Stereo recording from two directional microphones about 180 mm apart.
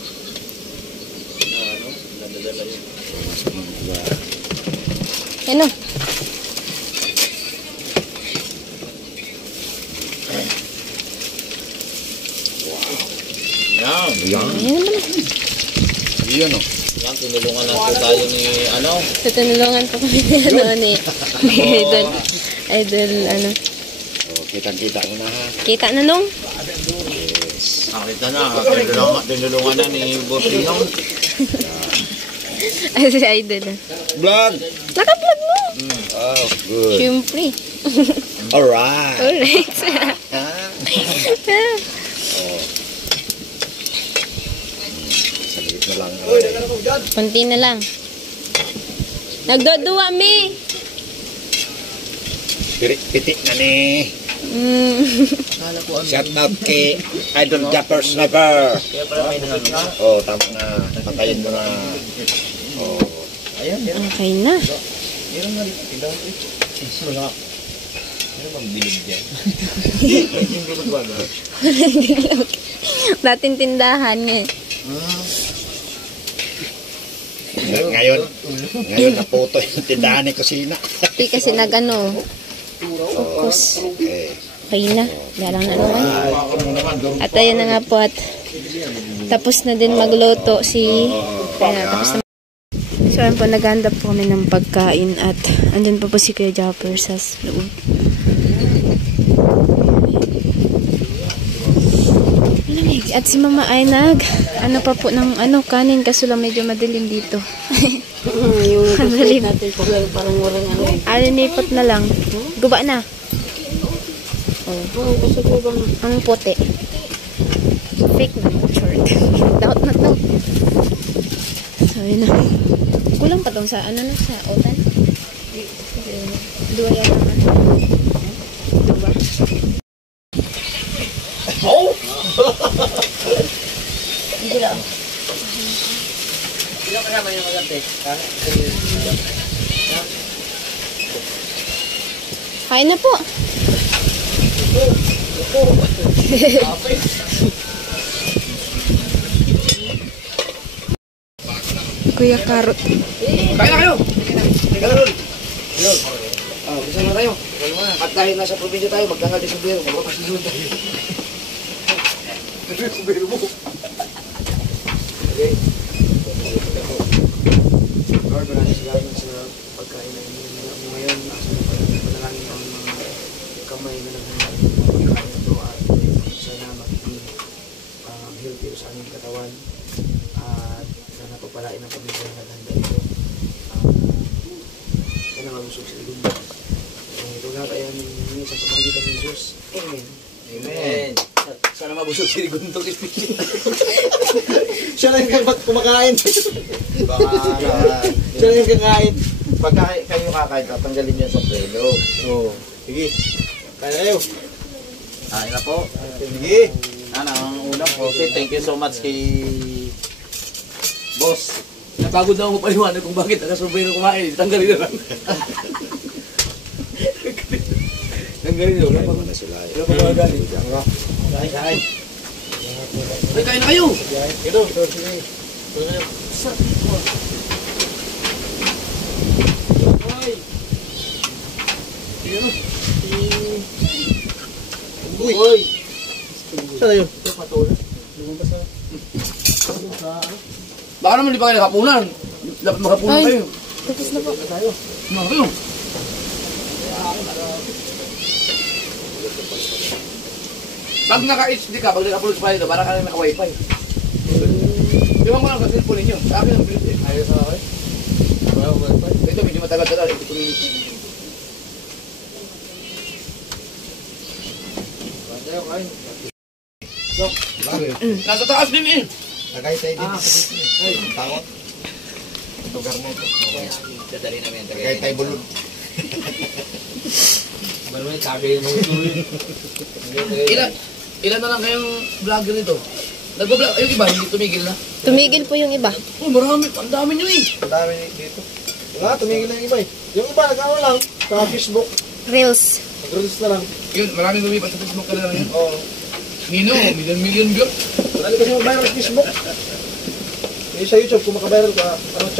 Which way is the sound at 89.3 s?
40° right (ahead or behind).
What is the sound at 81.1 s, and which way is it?
Speech, 20° right (ahead or behind).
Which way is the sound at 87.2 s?
10° right (ahead or behind).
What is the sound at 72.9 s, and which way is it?
Speech, 15° right (ahead or behind).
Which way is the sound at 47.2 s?
20° right (ahead or behind).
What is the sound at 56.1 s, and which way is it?
Speech, 65° right (ahead or behind).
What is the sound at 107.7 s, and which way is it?
Speech, 20° right (ahead or behind).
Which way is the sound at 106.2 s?
15° right (ahead or behind).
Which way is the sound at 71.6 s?
40° right (ahead or behind).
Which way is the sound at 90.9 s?
10° right (ahead or behind).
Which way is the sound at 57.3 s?
15° right (ahead or behind).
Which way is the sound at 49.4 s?
30° right (ahead or behind).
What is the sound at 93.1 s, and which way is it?
Speech, 10° right (ahead or behind).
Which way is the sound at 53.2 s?
55° right (ahead or behind).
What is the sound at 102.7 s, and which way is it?
Speech, 40° right (ahead or behind).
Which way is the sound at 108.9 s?
10° right (ahead or behind).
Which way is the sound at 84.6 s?
30° right (ahead or behind).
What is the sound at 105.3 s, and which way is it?
Speech, 30° right (ahead or behind).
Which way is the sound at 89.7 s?
30° right (ahead or behind).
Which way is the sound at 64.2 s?
30° right (ahead or behind).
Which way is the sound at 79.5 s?
55° right (ahead or behind).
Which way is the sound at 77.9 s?
55° right (ahead or behind).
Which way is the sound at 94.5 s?
30° right (ahead or behind).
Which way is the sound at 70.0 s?
30° right (ahead or behind).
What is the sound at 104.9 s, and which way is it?
Speech, 15° right (ahead or behind).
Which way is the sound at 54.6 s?
15° right (ahead or behind).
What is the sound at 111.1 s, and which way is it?
Speech, 10° right (ahead or behind).